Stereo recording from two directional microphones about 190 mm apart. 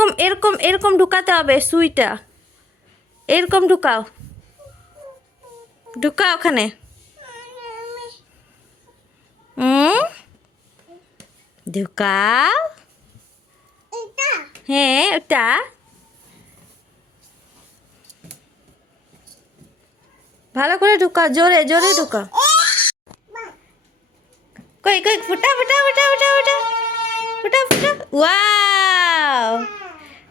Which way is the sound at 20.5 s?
15° right (ahead or behind).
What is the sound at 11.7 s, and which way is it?
Speech, centre (ahead or behind).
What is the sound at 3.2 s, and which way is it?
Speech, 10° right (ahead or behind).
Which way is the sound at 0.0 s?
10° right (ahead or behind).